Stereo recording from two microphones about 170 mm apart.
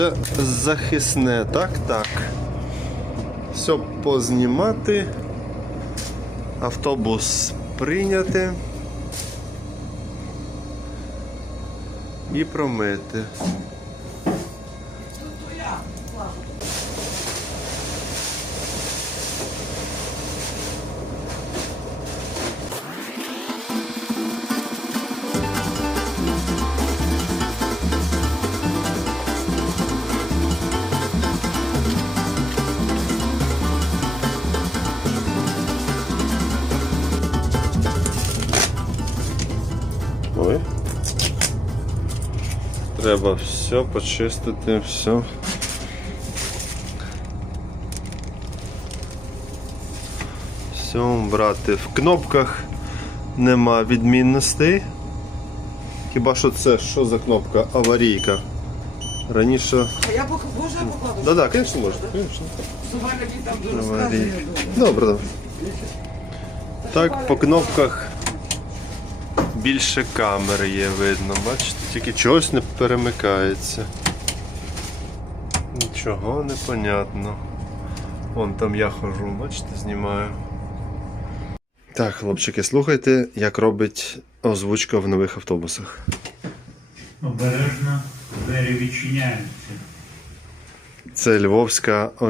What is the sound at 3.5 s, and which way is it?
Speech, 25° right (ahead or behind).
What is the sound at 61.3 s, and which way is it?
Speech, 25° left (ahead or behind).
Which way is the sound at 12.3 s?
15° right (ahead or behind).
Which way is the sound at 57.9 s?
25° left (ahead or behind).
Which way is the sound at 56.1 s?
25° left (ahead or behind).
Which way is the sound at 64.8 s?
20° left (ahead or behind).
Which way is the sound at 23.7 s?
Centre (ahead or behind).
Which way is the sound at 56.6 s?
45° left (ahead or behind).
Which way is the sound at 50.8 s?
Centre (ahead or behind).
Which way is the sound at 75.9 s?
Centre (ahead or behind).